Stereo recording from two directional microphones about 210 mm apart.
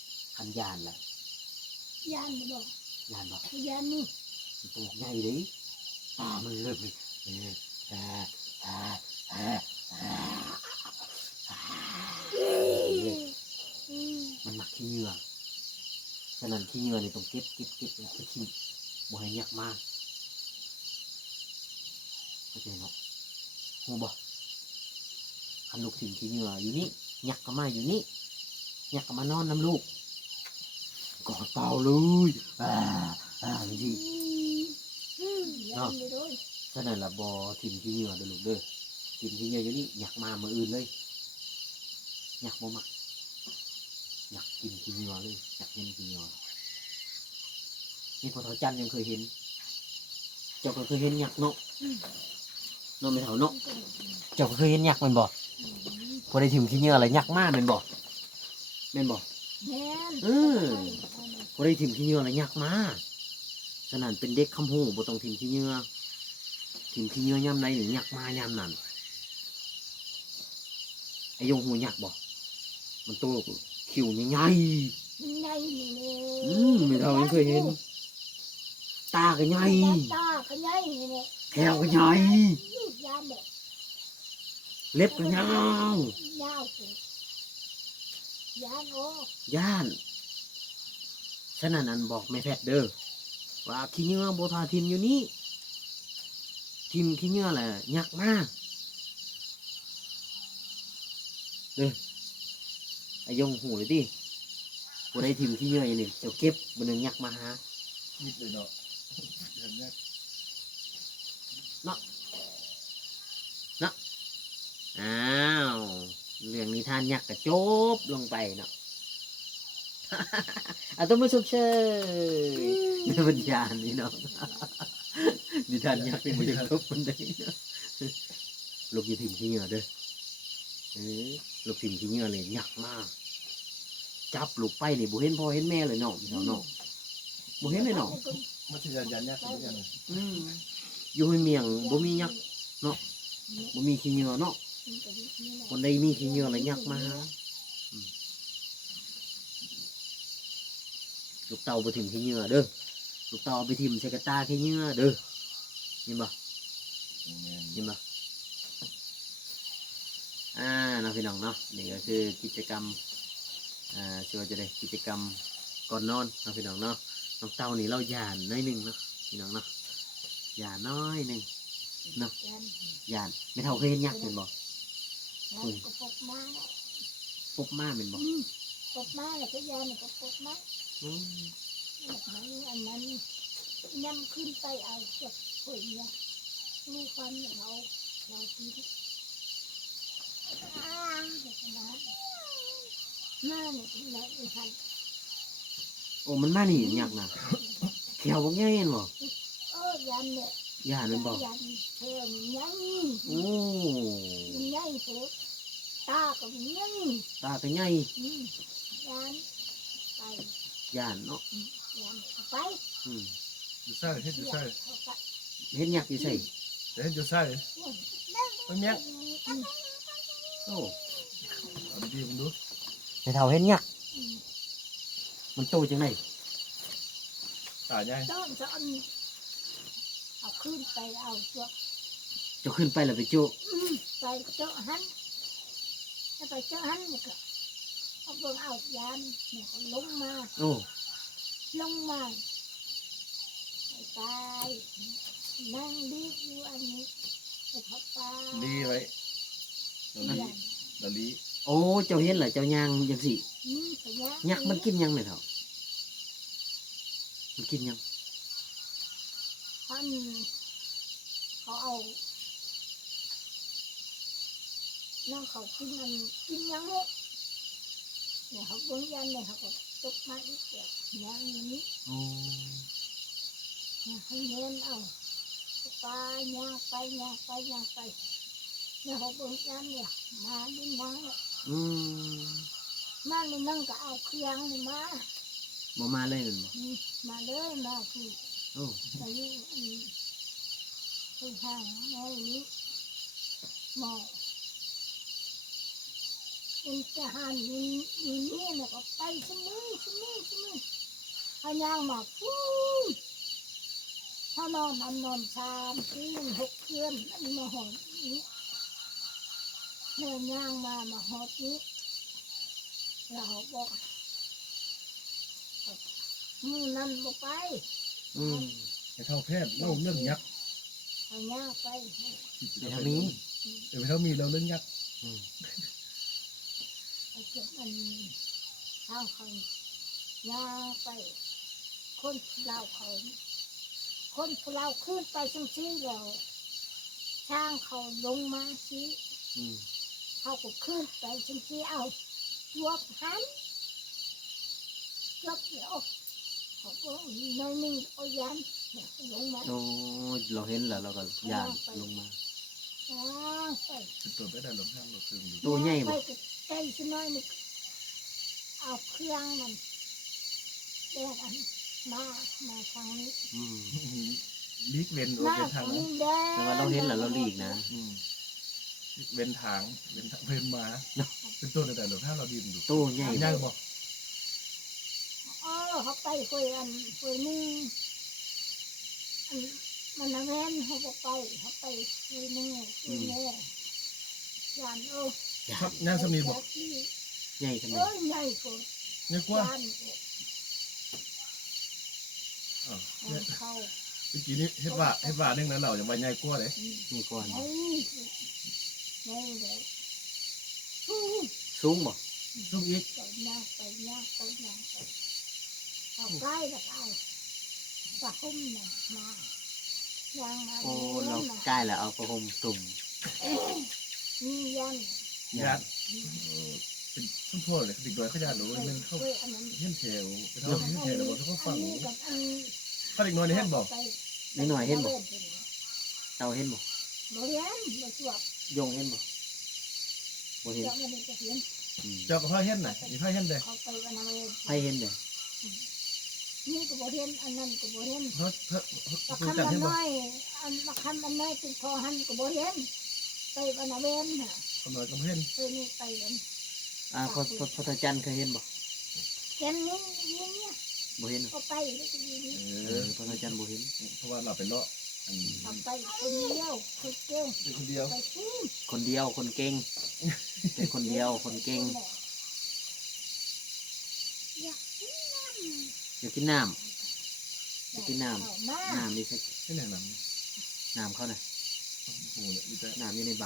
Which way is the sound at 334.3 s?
20° right (ahead or behind).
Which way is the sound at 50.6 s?
25° right (ahead or behind).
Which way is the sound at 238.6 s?
15° right (ahead or behind).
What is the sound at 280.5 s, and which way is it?
Speech, 20° right (ahead or behind).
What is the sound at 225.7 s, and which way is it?
Speech, 5° right (ahead or behind).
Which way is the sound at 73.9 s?
5° right (ahead or behind).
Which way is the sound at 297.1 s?
20° right (ahead or behind).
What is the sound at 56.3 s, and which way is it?
Speech, 15° right (ahead or behind).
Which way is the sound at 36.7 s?
20° right (ahead or behind).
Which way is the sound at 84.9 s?
10° right (ahead or behind).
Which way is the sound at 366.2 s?
20° right (ahead or behind).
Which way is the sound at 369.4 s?
50° left (ahead or behind).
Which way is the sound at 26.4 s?
20° right (ahead or behind).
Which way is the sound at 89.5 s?
10° right (ahead or behind).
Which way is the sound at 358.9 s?
20° right (ahead or behind).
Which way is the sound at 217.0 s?
55° left (ahead or behind).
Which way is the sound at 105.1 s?
10° right (ahead or behind).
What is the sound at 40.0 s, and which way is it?
Speech, 20° right (ahead or behind).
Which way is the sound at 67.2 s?
10° right (ahead or behind).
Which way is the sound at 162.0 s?
10° right (ahead or behind).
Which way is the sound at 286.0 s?
Centre (ahead or behind).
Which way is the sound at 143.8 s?
10° right (ahead or behind).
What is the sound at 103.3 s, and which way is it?
Speech, 5° right (ahead or behind).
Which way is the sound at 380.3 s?
20° right (ahead or behind).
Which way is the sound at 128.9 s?
5° right (ahead or behind).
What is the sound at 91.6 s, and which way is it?
Speech, 5° right (ahead or behind).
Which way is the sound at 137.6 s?
15° right (ahead or behind).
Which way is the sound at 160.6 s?
10° right (ahead or behind).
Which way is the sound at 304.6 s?
20° right (ahead or behind).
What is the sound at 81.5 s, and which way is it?
Cricket, 10° right (ahead or behind).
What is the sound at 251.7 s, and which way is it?
Speech, centre (ahead or behind).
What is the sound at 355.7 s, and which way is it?
Speech, 5° right (ahead or behind).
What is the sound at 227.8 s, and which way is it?
Speech, 50° left (ahead or behind).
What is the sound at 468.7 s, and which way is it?
Speech, 15° right (ahead or behind).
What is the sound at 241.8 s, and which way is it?
Speech, 15° right (ahead or behind).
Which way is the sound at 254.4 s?
Centre (ahead or behind).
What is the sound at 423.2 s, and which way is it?
Speech, 50° left (ahead or behind).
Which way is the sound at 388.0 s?
15° right (ahead or behind).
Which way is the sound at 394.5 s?
50° left (ahead or behind).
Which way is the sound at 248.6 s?
50° left (ahead or behind).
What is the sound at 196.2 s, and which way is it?
Cricket, 5° right (ahead or behind).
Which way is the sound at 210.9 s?
5° right (ahead or behind).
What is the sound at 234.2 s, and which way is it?
Speech, 20° right (ahead or behind).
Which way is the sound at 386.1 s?
55° left (ahead or behind).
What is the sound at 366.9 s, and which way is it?
Speech, centre (ahead or behind).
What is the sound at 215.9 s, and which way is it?
Cricket, 10° right (ahead or behind).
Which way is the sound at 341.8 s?
20° right (ahead or behind).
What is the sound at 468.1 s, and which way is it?
Speech, 5° left (ahead or behind).